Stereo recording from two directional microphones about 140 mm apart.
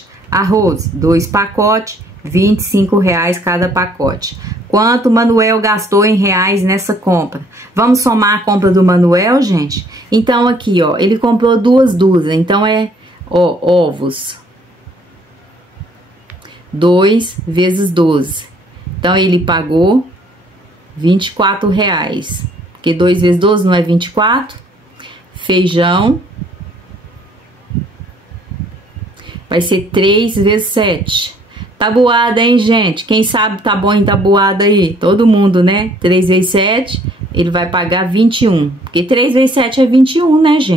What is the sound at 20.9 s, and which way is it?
Speech, 35° right (ahead or behind).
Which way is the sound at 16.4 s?
35° right (ahead or behind).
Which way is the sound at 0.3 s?
25° right (ahead or behind).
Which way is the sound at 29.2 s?
35° right (ahead or behind).